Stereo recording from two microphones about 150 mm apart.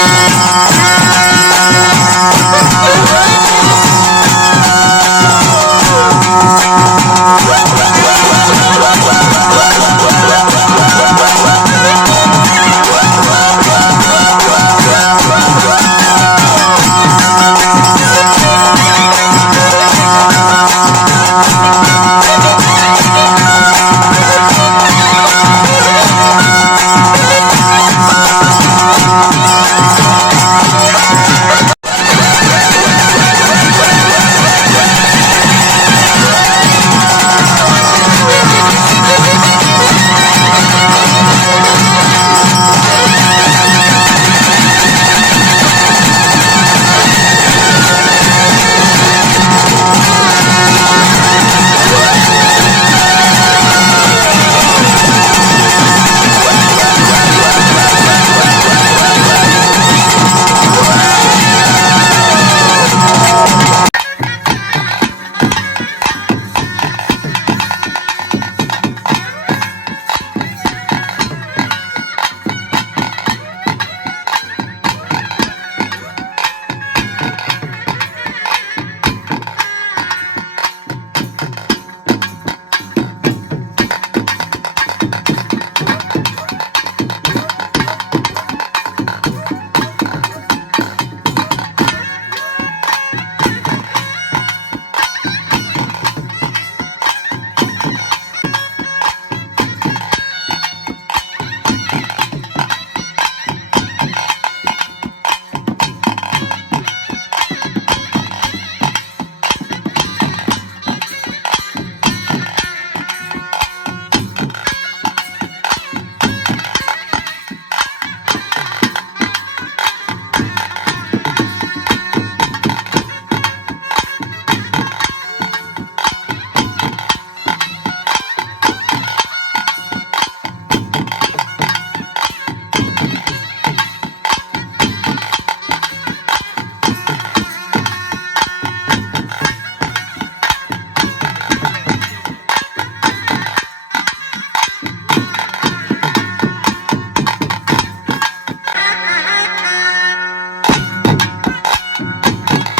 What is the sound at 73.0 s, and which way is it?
Music, 40° right (ahead or behind).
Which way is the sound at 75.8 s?
80° right.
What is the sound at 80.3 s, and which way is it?
Music, 35° right (ahead or behind).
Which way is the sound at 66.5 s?
45° right (ahead or behind).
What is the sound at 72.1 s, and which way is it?
Bagpipes, 40° right (ahead or behind).